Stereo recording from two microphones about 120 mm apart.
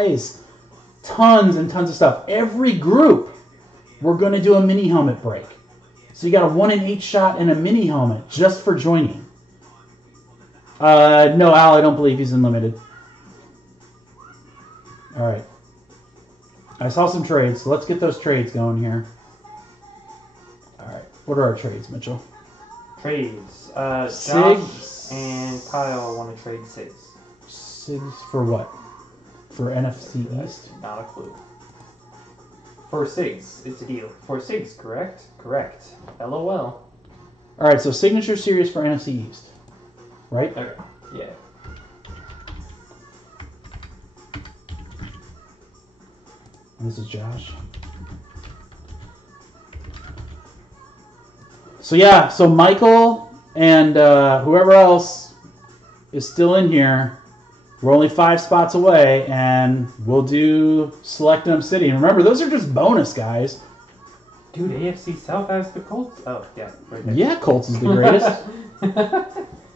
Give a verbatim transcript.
guys, tons and tons of stuff. Every group, we're going to do a mini helmet break. So you got a one in eight shot and a mini helmet just for joining. Uh, no, Al, I don't believe he's unlimited. All right. I saw some trades, so let's get those trades going here. All right. What are our trades, Mitchell? Trades. Uh, Josh and Kyle want to trade Sigs. Sigs for what? For N F C East? Not a clue. For Sigs. It's a deal. For Sigs, correct? Correct. L O L. All right, so Signature Series for N F C East. Right? Okay. Yeah. And this is Josh. So yeah, so Michael and uh, whoever else is still in here, we're only five spots away, and we'll do Selectum City. And remember, those are just bonus, guys. Dude, A F C South has the Colts. Oh, yeah. Right there. Yeah, Colts is the greatest.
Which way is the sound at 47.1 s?
40° left (ahead or behind).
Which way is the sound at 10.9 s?
20° left (ahead or behind).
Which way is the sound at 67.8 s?
40° left (ahead or behind).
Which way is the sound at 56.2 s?
40° left (ahead or behind).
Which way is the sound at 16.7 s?
35° left (ahead or behind).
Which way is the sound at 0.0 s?
35° left (ahead or behind).